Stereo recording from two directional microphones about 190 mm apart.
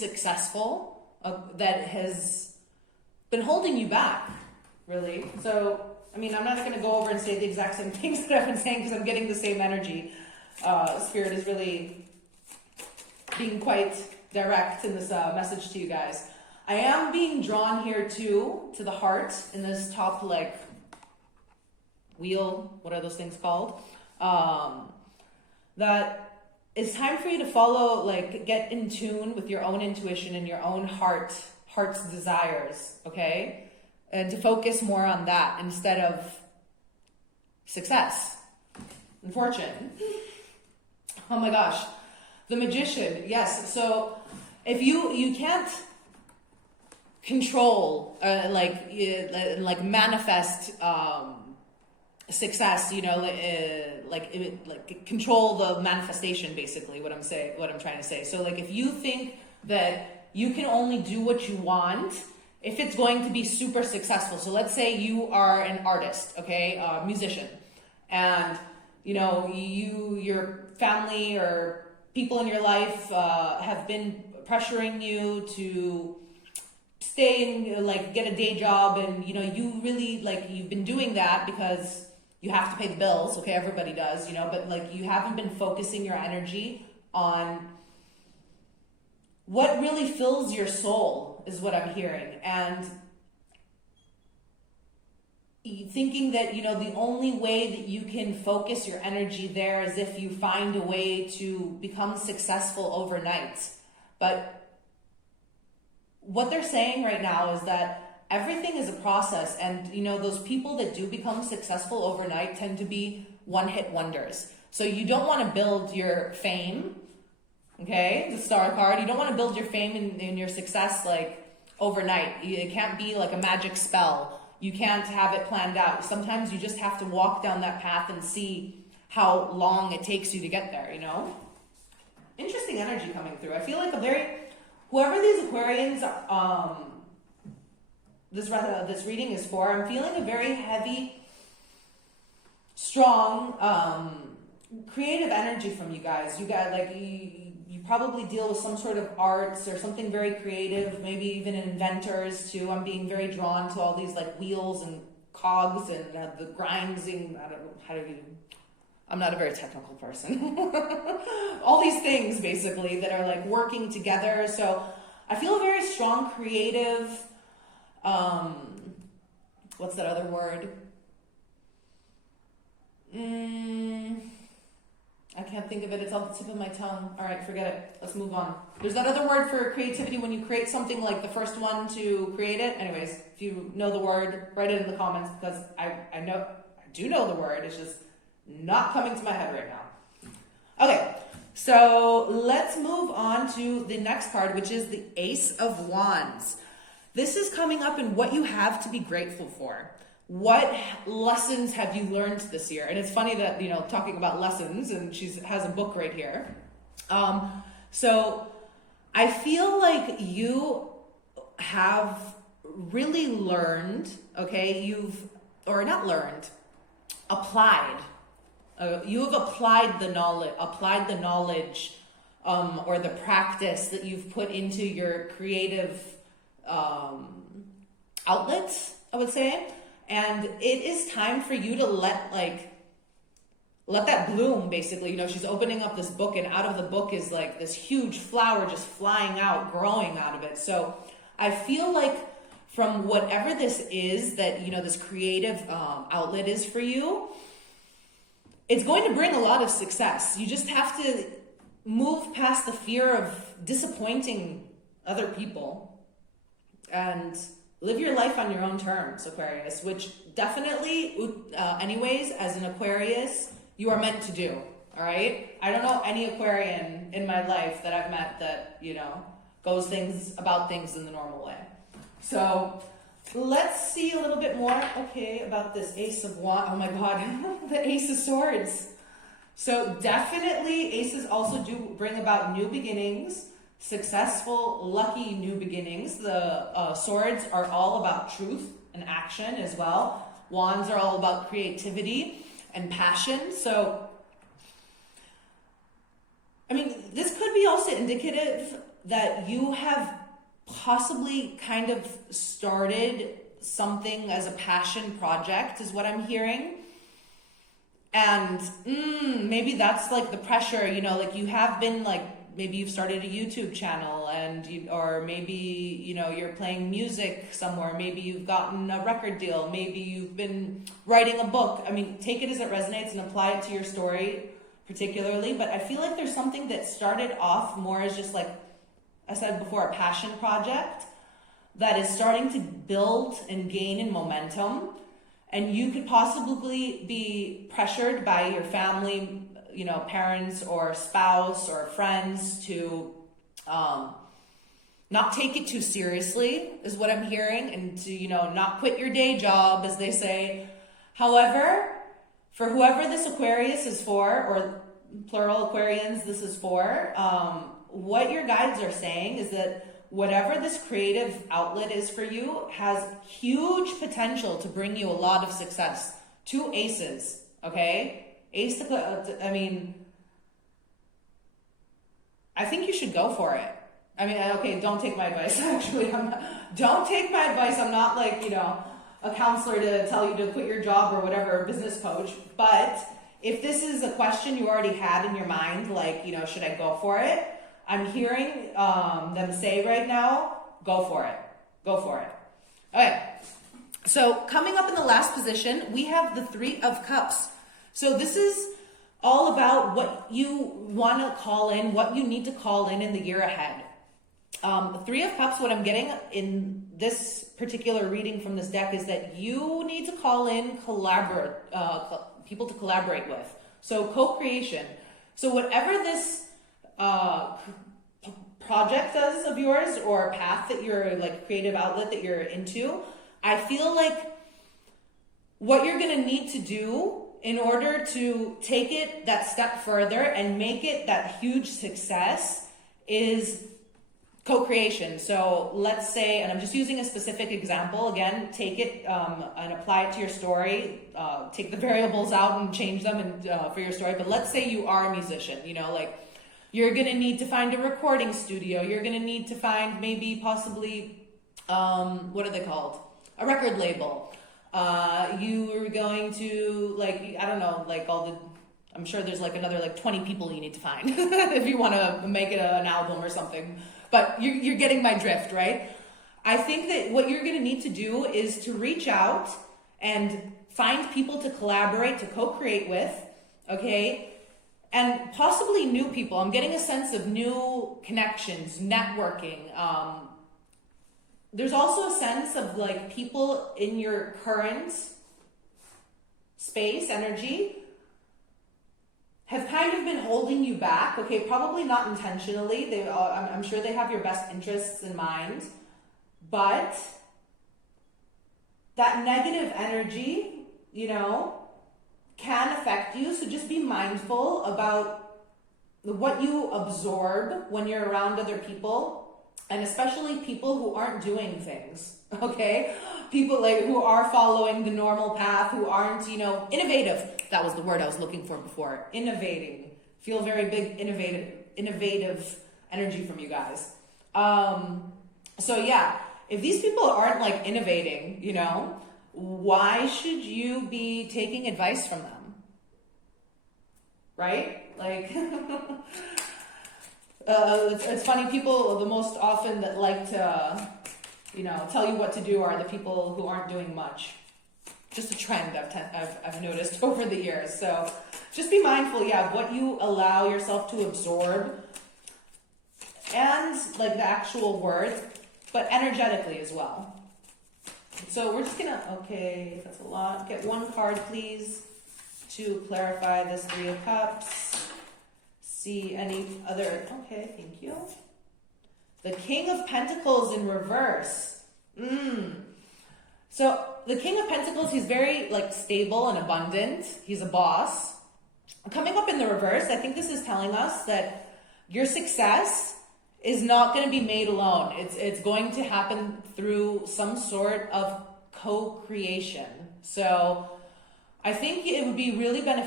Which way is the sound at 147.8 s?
30° left (ahead or behind).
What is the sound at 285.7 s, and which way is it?
A woman's voice, 40° left (ahead or behind).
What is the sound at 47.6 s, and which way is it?
Speech, 30° left (ahead or behind).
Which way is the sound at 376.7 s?
40° left (ahead or behind).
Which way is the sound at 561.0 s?
45° left (ahead or behind).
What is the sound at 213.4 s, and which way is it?
Speech, 45° left (ahead or behind).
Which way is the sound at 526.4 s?
35° left (ahead or behind).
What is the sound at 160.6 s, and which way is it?
A woman's voice, 30° left (ahead or behind).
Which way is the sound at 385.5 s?
40° left (ahead or behind).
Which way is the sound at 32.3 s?
35° left (ahead or behind).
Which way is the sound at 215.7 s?
40° left (ahead or behind).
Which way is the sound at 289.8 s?
35° left (ahead or behind).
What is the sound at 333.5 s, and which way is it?
A woman's voice, 40° left (ahead or behind).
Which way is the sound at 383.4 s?
40° left (ahead or behind).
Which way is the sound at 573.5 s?
35° left (ahead or behind).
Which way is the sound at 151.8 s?
30° left (ahead or behind).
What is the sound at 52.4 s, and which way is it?
Speech, 35° left (ahead or behind).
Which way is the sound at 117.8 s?
35° left (ahead or behind).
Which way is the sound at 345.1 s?
35° left (ahead or behind).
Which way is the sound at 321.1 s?
35° left (ahead or behind).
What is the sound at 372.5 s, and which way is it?
Speech, 35° left (ahead or behind).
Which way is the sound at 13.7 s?
40° left (ahead or behind).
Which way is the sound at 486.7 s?
35° left (ahead or behind).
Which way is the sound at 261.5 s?
35° left (ahead or behind).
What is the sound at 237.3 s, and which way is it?
A woman's voice, 35° left (ahead or behind).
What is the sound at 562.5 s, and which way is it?
A woman's voice, 40° left (ahead or behind).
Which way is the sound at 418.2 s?
35° left (ahead or behind).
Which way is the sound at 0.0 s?
30° left (ahead or behind).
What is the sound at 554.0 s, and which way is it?
A woman's voice, 35° left (ahead or behind).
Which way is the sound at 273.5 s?
40° left (ahead or behind).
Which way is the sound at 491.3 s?
30° left (ahead or behind).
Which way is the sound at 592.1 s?
30° left (ahead or behind).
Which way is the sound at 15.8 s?
40° left (ahead or behind).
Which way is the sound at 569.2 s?
40° left (ahead or behind).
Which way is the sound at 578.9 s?
35° left (ahead or behind).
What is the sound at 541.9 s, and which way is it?
A woman's voice, 35° left (ahead or behind).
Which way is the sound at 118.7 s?
35° left (ahead or behind).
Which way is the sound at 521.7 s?
35° left (ahead or behind).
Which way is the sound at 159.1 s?
35° left (ahead or behind).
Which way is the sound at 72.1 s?
35° left (ahead or behind).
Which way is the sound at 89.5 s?
35° left (ahead or behind).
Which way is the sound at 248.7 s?
35° left (ahead or behind).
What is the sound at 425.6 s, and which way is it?
A woman's voice, 35° left (ahead or behind).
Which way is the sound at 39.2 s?
35° left (ahead or behind).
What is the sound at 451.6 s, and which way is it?
Speech, 35° left (ahead or behind).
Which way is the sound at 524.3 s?
35° left (ahead or behind).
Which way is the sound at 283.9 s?
35° left (ahead or behind).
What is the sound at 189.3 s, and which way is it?
A woman's voice, 35° left (ahead or behind).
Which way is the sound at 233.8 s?
40° left (ahead or behind).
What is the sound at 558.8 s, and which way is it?
A woman's voice, 40° left (ahead or behind).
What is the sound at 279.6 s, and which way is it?
Speech, 40° left (ahead or behind).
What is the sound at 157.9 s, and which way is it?
A woman's voice, 35° left (ahead or behind).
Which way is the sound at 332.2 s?
40° left (ahead or behind).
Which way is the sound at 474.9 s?
35° left (ahead or behind).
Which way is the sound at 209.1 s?
40° left (ahead or behind).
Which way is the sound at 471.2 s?
35° left (ahead or behind).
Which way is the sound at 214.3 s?
40° left (ahead or behind).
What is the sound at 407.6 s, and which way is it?
A woman's voice, 40° left (ahead or behind).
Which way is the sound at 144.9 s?
30° left (ahead or behind).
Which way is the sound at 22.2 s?
35° left (ahead or behind).